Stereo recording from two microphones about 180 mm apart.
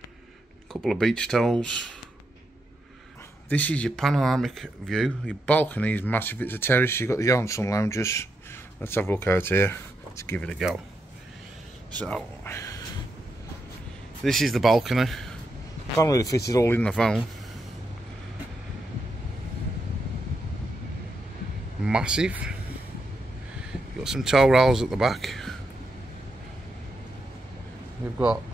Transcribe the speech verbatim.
A couple of beach towels. This is your panoramic view. Your balcony is massive. It's a terrace. You've got the yarn sun loungers. Let's have a look out here. Let's give it a go. So, this is the balcony. Can't really fit it all in the phone. Massive. You've got some towel rails at the back. You've got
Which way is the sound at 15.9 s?
20° left (ahead or behind).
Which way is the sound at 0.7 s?
5° left (ahead or behind).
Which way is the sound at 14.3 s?
Centre (ahead or behind).